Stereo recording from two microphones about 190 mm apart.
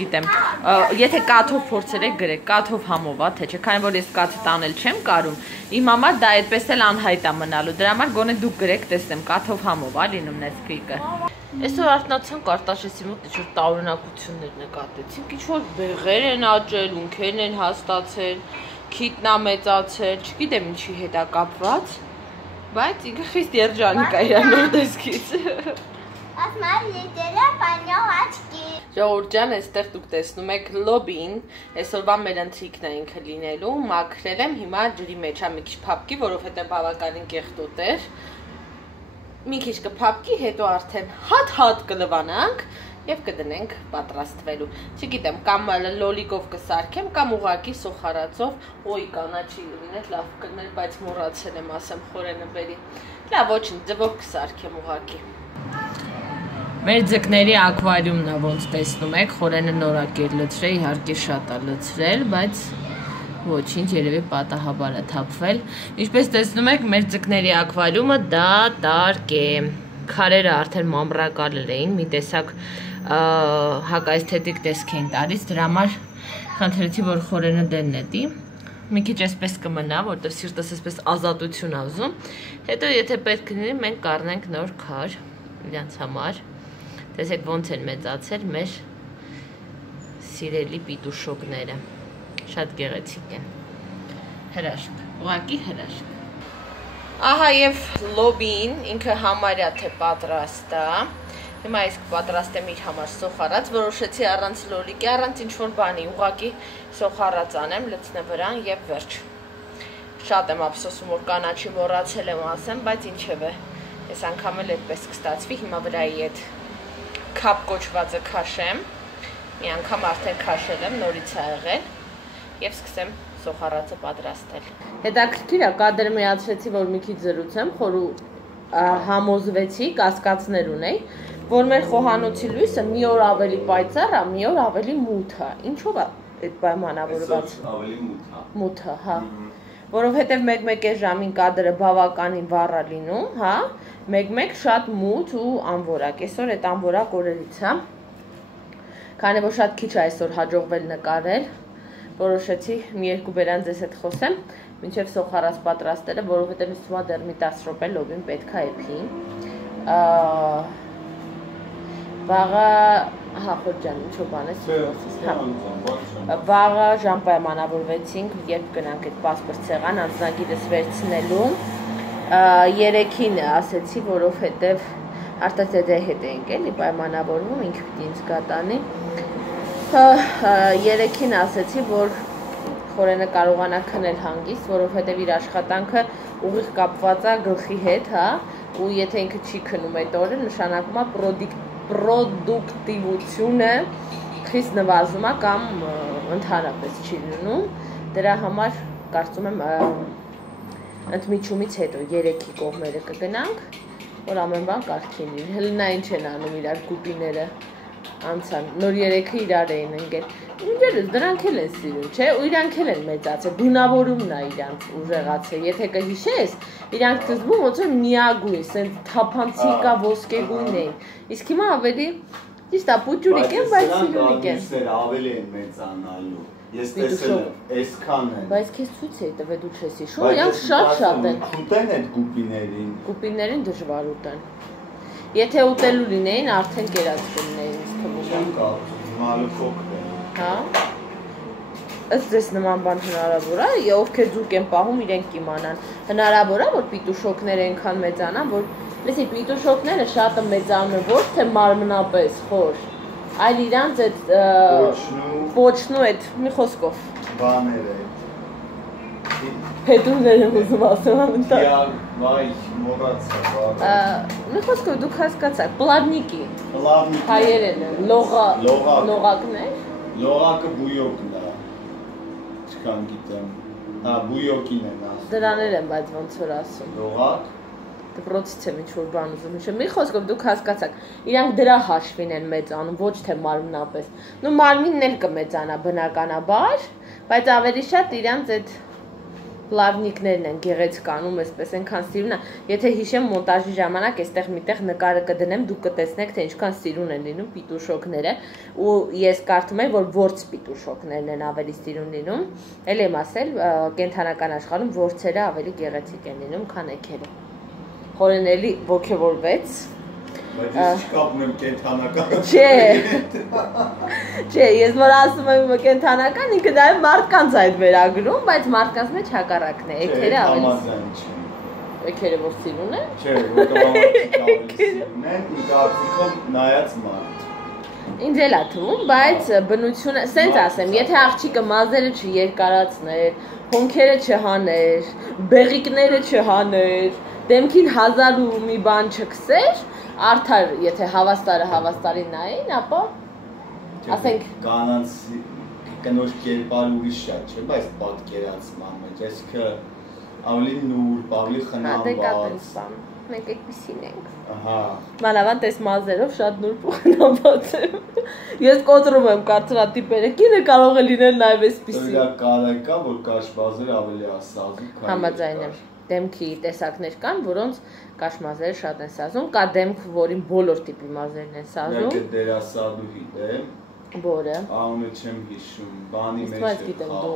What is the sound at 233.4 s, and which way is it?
A woman's voice, centre (ahead or behind).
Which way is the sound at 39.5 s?
10° right (ahead or behind).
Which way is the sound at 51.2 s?
5° right (ahead or behind).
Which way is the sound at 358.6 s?
5° left (ahead or behind).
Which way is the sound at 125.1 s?
5° left (ahead or behind).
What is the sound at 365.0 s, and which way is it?
A woman's voice, 5° left (ahead or behind).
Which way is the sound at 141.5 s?
Centre (ahead or behind).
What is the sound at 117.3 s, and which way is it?
Speech, centre (ahead or behind).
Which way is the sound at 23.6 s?
5° left (ahead or behind).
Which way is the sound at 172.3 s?
5° left (ahead or behind).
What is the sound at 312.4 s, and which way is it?
A woman's voice, 5° left (ahead or behind).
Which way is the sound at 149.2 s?
5° left (ahead or behind).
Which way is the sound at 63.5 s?
5° right (ahead or behind).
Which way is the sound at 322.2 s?
5° left (ahead or behind).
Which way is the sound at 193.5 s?
5° left (ahead or behind).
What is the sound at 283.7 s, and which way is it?
A woman's voice, 5° left (ahead or behind).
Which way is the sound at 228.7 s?
10° left (ahead or behind).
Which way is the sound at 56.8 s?
5° right (ahead or behind).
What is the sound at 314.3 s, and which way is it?
A woman's voice, 5° left (ahead or behind).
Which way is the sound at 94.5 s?
5° right (ahead or behind).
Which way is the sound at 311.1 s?
55° left (ahead or behind).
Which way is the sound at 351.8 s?
5° left (ahead or behind).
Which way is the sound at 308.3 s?
5° left (ahead or behind).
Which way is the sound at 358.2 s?
5° left (ahead or behind).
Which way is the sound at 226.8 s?
5° left (ahead or behind).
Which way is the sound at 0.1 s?
5° left (ahead or behind).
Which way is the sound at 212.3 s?
Centre (ahead or behind).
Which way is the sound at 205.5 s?
Centre (ahead or behind).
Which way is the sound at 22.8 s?
Centre (ahead or behind).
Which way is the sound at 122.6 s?
Centre (ahead or behind).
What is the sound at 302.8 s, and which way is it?
A woman's voice, 5° left (ahead or behind).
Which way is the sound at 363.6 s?
45° left (ahead or behind).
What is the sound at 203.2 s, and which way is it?
Speech, 5° left (ahead or behind).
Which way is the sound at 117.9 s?
Centre (ahead or behind).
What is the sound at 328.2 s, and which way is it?
A woman's voice, centre (ahead or behind).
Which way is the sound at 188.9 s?
Centre (ahead or behind).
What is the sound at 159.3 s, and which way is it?
Music, 5° left (ahead or behind).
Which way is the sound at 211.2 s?
5° left (ahead or behind).